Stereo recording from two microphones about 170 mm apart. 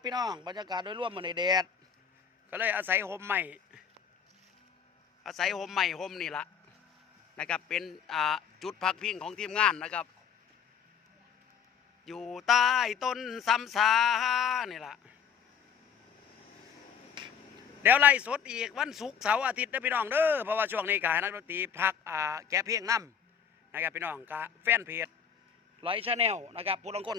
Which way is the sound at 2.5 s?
10° right (ahead or behind).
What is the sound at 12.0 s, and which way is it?
A man's voice, centre (ahead or behind).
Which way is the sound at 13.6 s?
Centre (ahead or behind).